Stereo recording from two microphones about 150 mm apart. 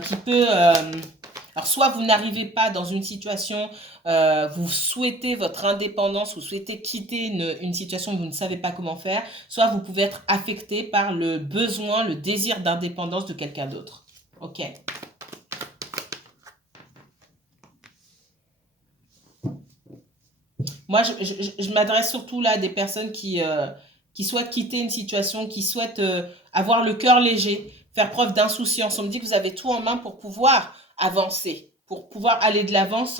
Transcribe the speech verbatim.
qui peut... Euh, alors, soit vous n'arrivez pas dans une situation, euh, vous souhaitez votre indépendance, vous souhaitez quitter une, une situation où vous ne savez pas comment faire, soit vous pouvez être affecté par le besoin, le désir d'indépendance de quelqu'un d'autre. Ok. Moi, je, je, je m'adresse surtout là à des personnes qui, euh, qui souhaitent quitter une situation, qui souhaitent euh, avoir le cœur léger, faire preuve d'insouciance. On me dit que vous avez tout en main pour pouvoir avancer, pour pouvoir aller de l'avant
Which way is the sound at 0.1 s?
40° right (ahead or behind).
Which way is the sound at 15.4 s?
20° right (ahead or behind).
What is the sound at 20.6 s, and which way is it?
Speech, 40° right (ahead or behind).